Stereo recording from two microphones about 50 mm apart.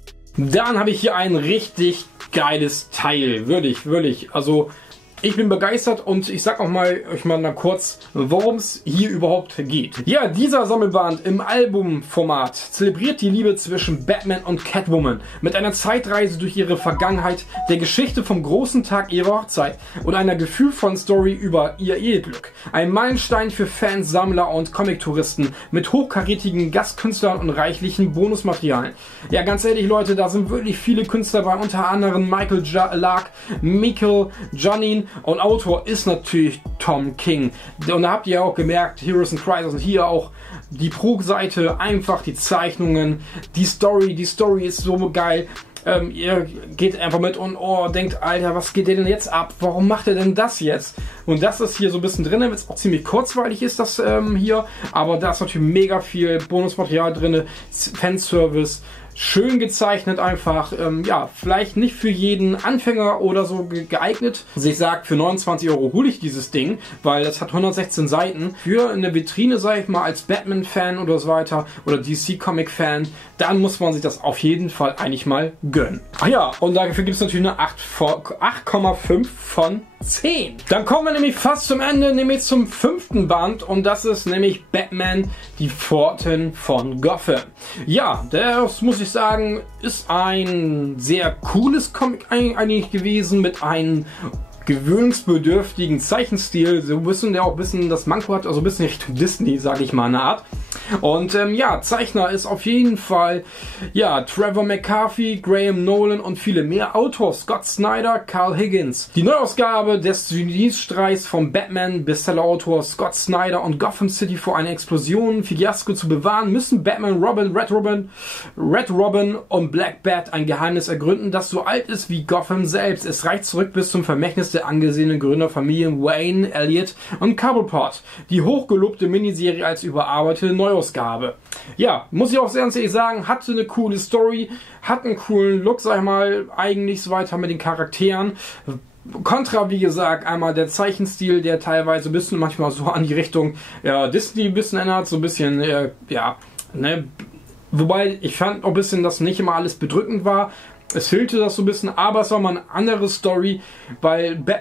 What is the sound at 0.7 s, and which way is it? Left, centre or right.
Speech, left.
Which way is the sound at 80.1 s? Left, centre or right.
Left.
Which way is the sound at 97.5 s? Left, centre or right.
Left.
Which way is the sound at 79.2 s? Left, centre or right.
Centre.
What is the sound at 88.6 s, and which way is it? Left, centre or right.
Speech, left.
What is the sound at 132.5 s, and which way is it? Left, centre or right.
Speech, left.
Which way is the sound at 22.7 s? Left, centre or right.
Left.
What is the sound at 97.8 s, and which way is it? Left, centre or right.
Speech, left.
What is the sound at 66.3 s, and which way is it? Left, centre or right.
Speech, left.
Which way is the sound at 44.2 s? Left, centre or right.
Left.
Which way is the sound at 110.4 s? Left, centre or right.
Left.